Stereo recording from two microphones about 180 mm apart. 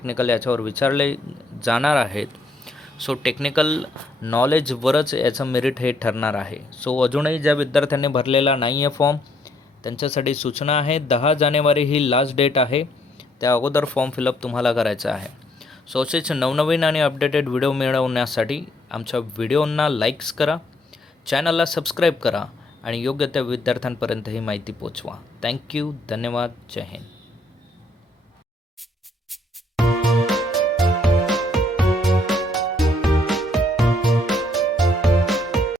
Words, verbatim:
Technical याच्यावर विचारले जाणार आहेत. सो टेक्निकल नॉलेजवरच याचं मेरिट हे ठरणार आहे. सो अजूनही ज्या विद्यार्थ्यांनी भरलेला नाही आहे फॉर्म त्यांच्यासाठी सूचना आहे, दहा जानेवारी ही लास्ट डेट आहे, त्या अगोदर फॉर्म फिलअप तुम्हाला करायचं आहे. सो असेच नवनवीन आणि अपडेटेड व्हिडिओ मिळवण्यासाठी आमच्या व्हिडिओंना लाईक्स करा, चॅनलला सबस्क्राईब करा आणि योग्य त्या विद्यार्थ्यांपर्यंत ही माहिती पोचवा. थँक्यू, धन्यवाद, जय हिंद.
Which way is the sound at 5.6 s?
5° left (ahead or behind).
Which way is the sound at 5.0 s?
20° left (ahead or behind).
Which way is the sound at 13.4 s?
10° left (ahead or behind).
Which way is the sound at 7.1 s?
5° right (ahead or behind).